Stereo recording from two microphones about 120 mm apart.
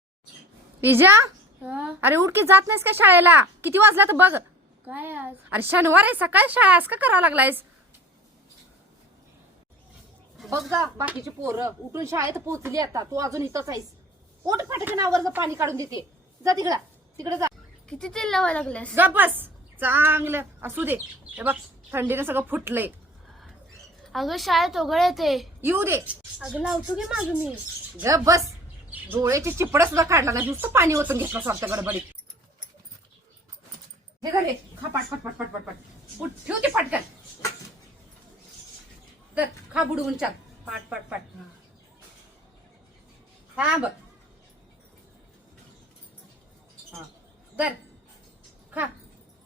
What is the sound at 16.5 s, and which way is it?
A woman's voice, 30° right (ahead or behind).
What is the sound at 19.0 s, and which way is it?
A woman's voice, 15° right (ahead or behind).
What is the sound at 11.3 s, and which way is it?
Speech, 20° right (ahead or behind).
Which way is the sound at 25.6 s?
20° right (ahead or behind).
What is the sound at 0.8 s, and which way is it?
Speech, 15° right (ahead or behind).